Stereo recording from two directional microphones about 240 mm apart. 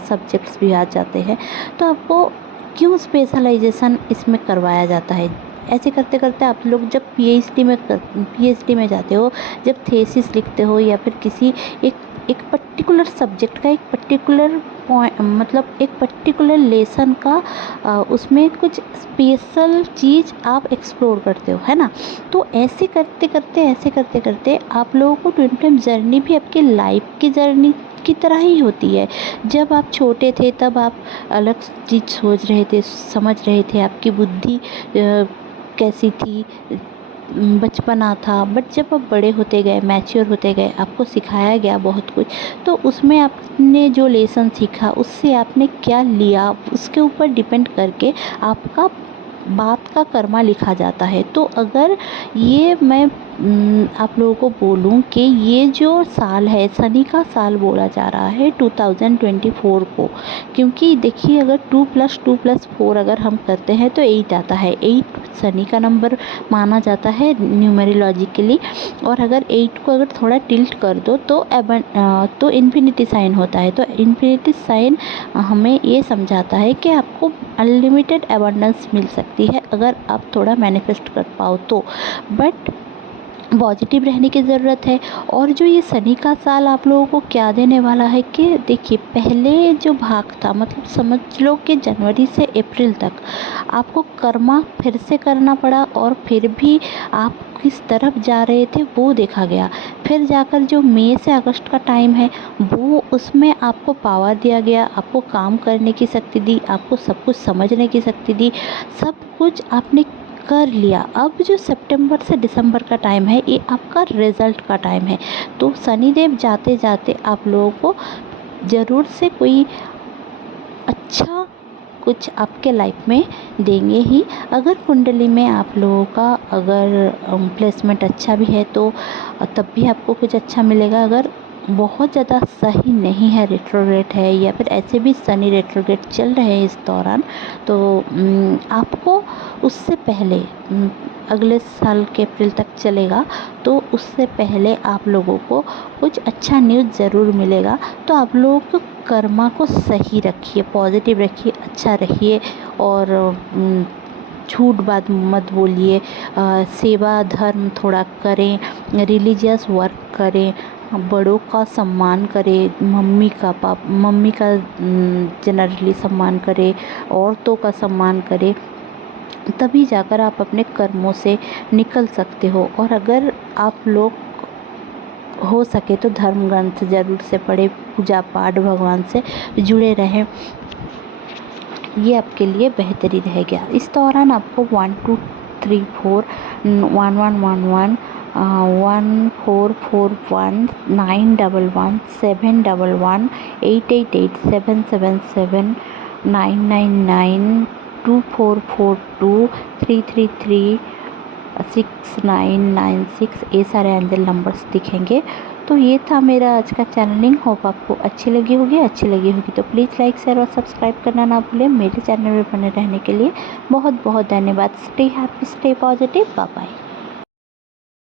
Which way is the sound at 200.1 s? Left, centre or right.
Right.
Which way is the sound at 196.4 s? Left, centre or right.
Right.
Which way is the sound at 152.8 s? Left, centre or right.
Right.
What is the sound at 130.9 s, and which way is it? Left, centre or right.
Speech, right.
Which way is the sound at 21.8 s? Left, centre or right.
Right.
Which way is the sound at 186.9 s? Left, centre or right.
Right.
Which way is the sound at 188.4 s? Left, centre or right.
Right.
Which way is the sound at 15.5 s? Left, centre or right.
Right.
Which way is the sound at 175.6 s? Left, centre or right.
Right.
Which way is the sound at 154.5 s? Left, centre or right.
Right.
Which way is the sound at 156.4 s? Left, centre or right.
Right.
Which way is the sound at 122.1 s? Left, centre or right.
Right.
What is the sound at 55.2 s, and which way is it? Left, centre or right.
A woman's voice, right.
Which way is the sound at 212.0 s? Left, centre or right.
Right.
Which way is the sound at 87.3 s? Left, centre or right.
Right.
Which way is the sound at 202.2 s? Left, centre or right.
Right.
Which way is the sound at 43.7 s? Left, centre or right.
Right.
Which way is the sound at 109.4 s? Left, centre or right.
Right.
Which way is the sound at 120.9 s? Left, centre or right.
Right.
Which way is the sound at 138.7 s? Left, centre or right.
Right.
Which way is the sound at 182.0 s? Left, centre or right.
Right.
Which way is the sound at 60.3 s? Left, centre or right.
Right.